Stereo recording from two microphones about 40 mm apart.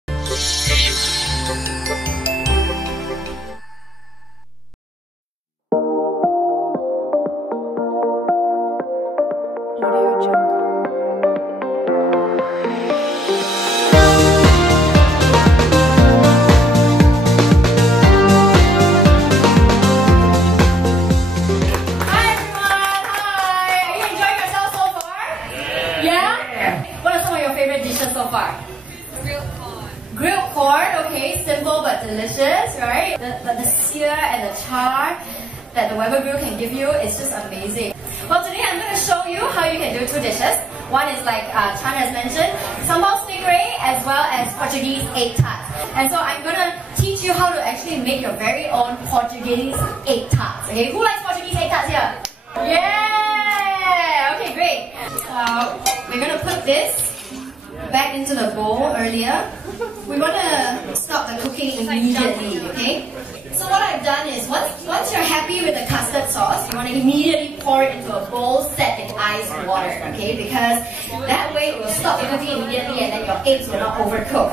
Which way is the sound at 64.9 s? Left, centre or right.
Right.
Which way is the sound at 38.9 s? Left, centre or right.
Right.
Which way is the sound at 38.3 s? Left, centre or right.
Right.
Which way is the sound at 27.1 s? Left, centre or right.
Right.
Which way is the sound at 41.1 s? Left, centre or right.
Right.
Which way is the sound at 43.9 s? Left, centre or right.
Right.